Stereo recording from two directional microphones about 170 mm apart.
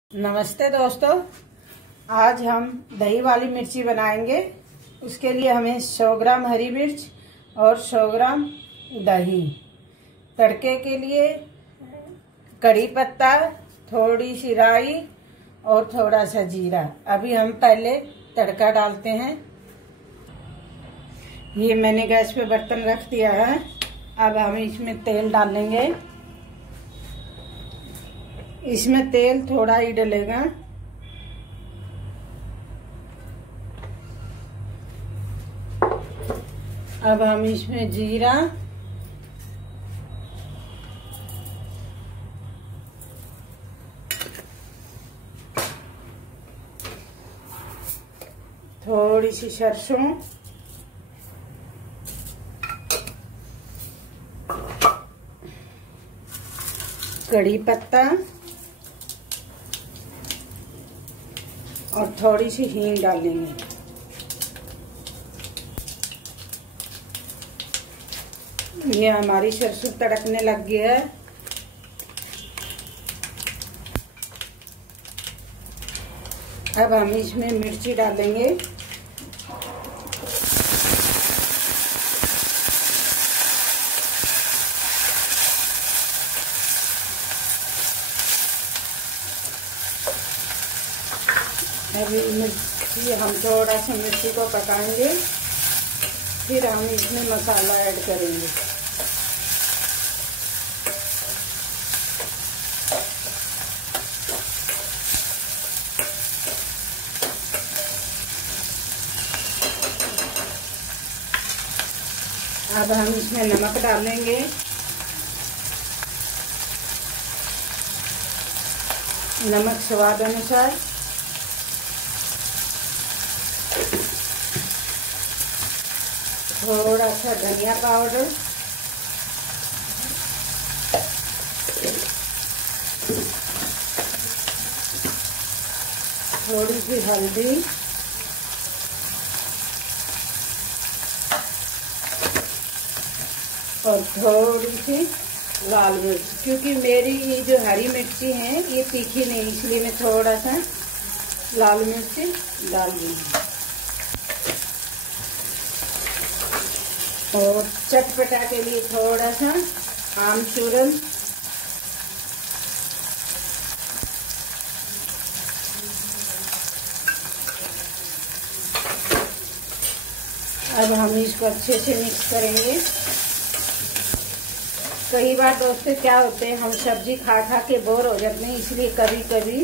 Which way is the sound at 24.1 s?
50° right (ahead or behind).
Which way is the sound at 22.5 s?
60° right (ahead or behind).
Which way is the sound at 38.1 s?
40° right (ahead or behind).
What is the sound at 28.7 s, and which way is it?
A woman's voice, 60° right (ahead or behind).